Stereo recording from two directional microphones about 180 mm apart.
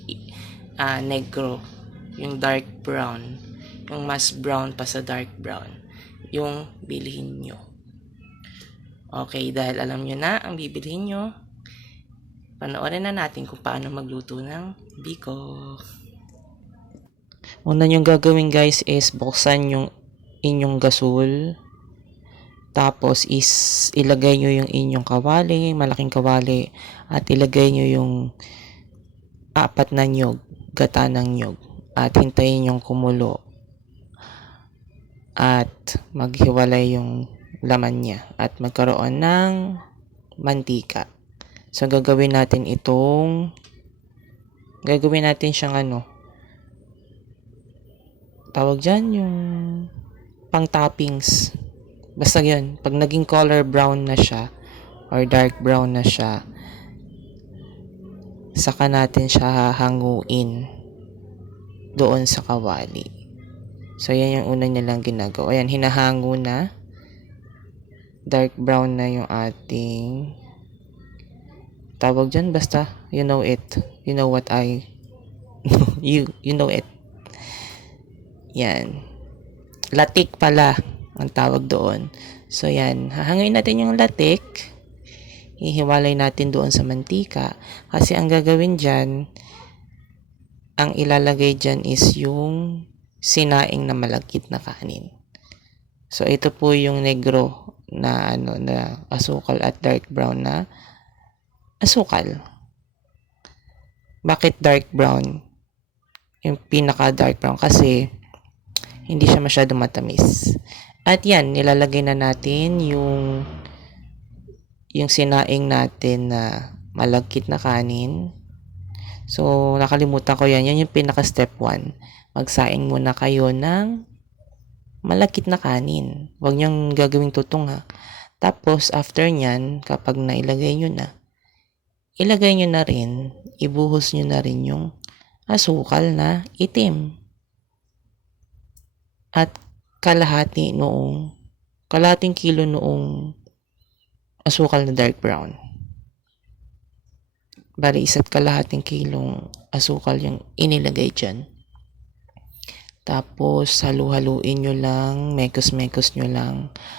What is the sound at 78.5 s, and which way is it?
Speech, 50° right (ahead or behind).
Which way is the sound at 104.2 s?
55° right (ahead or behind).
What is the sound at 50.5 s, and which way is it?
Speech, 50° right (ahead or behind).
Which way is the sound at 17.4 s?
45° right (ahead or behind).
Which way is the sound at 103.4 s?
50° right (ahead or behind).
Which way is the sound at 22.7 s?
50° right (ahead or behind).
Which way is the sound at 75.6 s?
50° right (ahead or behind).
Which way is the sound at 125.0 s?
55° right (ahead or behind).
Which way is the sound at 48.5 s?
50° right (ahead or behind).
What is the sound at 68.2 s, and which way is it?
Speech, 50° right (ahead or behind).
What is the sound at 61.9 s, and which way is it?
Speech, 50° right (ahead or behind).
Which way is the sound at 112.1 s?
50° right (ahead or behind).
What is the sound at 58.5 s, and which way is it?
Speech, 55° right (ahead or behind).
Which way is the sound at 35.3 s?
55° right (ahead or behind).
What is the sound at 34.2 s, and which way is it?
Gasp, 55° right (ahead or behind).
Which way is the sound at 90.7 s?
50° right (ahead or behind).